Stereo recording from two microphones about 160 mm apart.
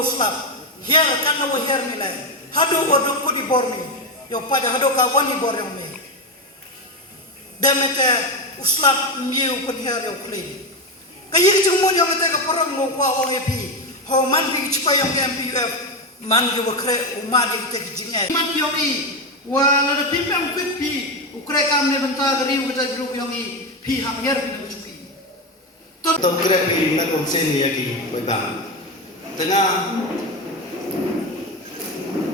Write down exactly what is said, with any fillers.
Islam here kan no here ni lai hadu odok ku di bor ni yo pada hadu ka wani bor yang me demete uslam miu pun here yo klei kayi jung mo yo mete ka parang mo kwa ong epi ho man bi chipa yang M P U F man yo kre uma di te jinge man yo i wa la de pimpang fit pi ukre kam ne banta gari u ta group yo i pi ham yer ni chuki to to kre pi na kong sen ni aki bai ba tengah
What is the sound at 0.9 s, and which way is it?
A man's voice, 30° left (ahead or behind).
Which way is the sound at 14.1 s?
25° left (ahead or behind).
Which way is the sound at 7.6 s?
25° left (ahead or behind).